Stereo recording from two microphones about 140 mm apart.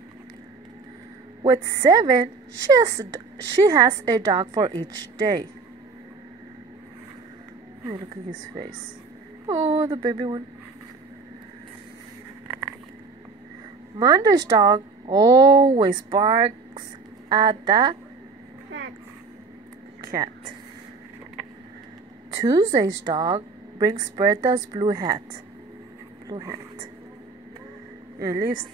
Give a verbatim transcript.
With seven, she has, she has a dog for each day. Oh, look at his face. Oh, the baby one. Monday's dog always barks at the cat. cat. Tuesday's dog brings Bertha's blue hat. Blue hat. And leaves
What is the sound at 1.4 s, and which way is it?
A woman's voice, 25° right (ahead or behind).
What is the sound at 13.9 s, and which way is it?
A woman's voice, 30° right (ahead or behind).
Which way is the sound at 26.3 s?
25° right (ahead or behind).